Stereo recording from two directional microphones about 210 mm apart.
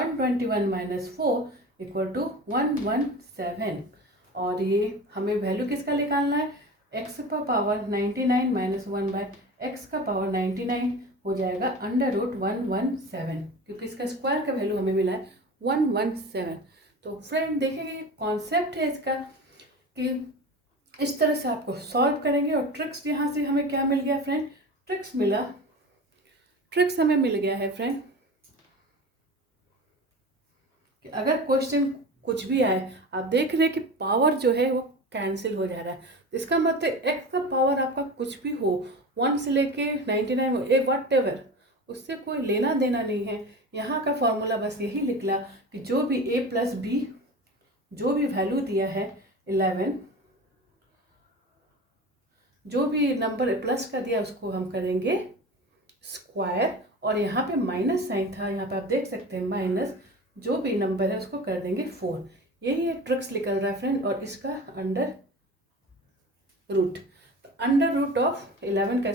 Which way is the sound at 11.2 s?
45° right (ahead or behind).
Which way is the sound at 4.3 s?
50° right (ahead or behind).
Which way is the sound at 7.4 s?
45° right (ahead or behind).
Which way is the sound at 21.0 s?
50° right (ahead or behind).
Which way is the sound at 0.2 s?
45° right (ahead or behind).